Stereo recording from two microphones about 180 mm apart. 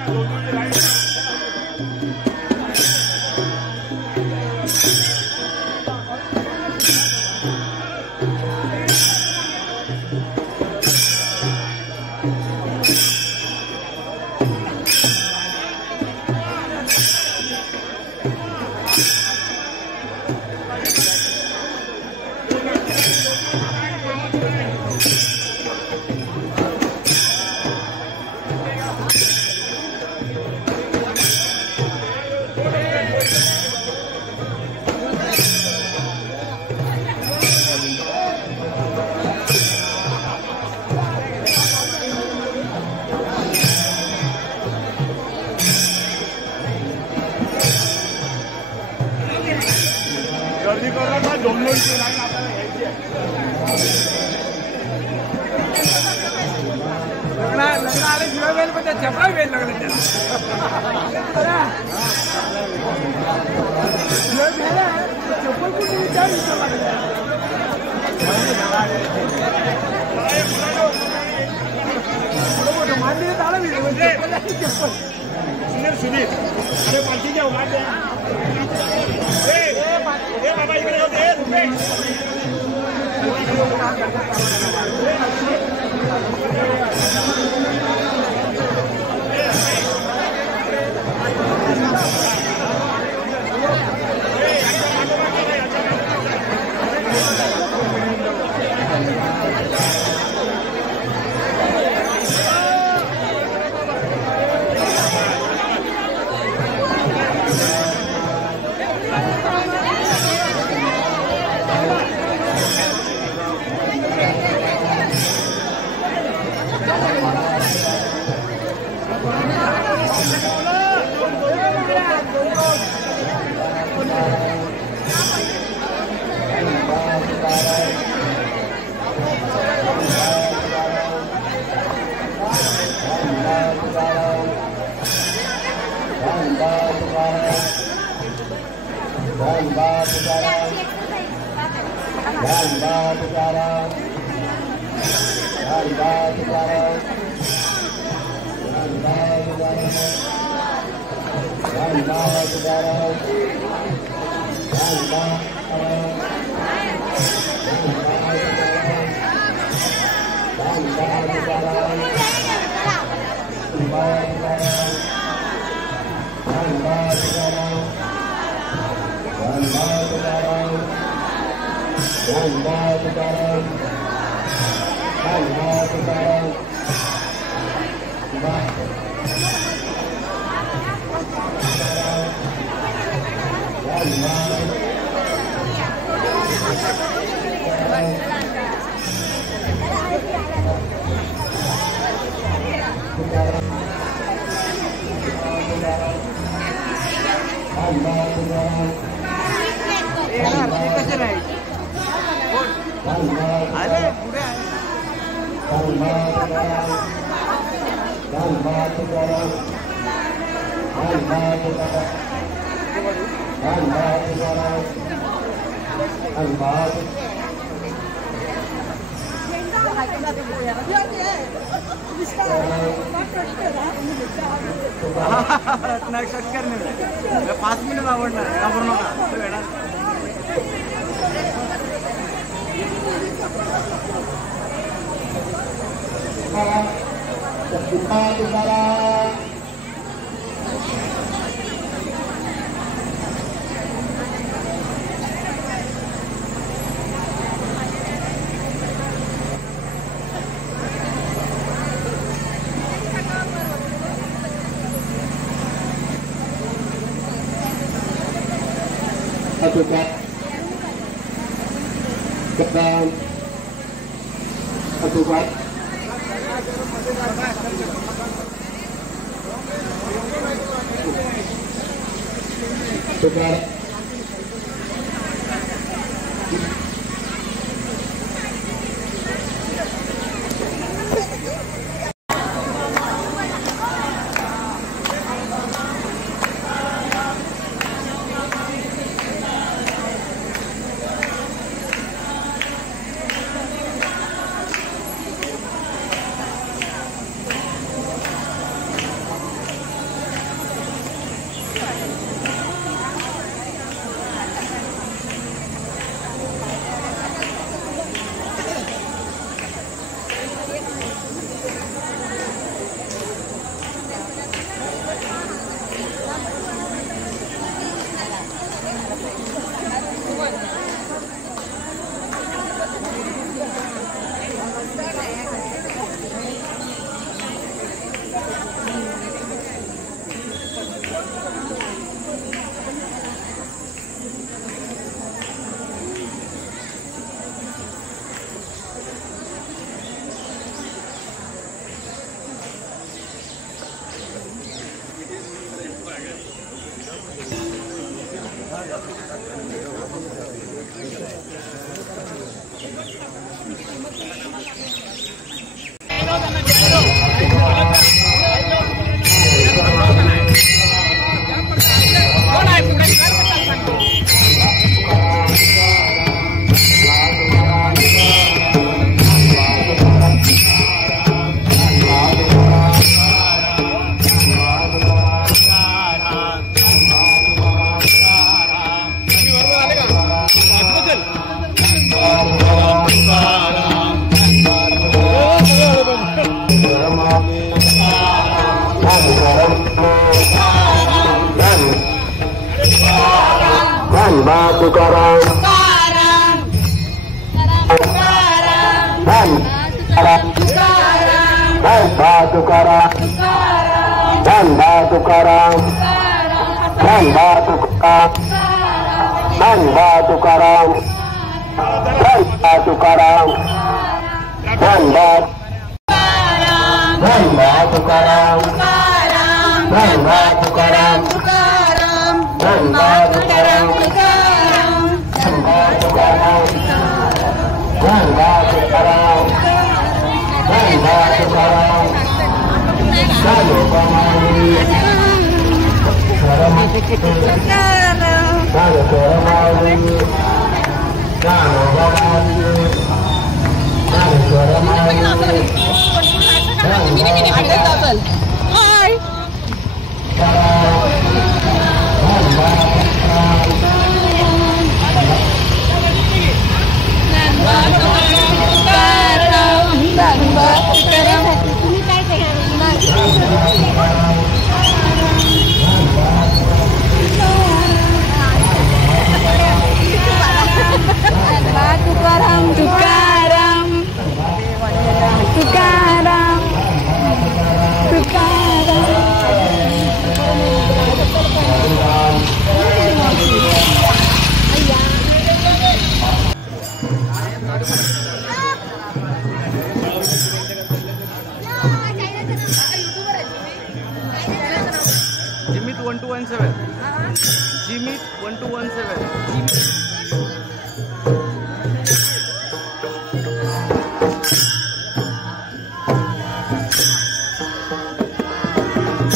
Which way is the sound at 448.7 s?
40° right (ahead or behind).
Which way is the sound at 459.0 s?
Centre (ahead or behind).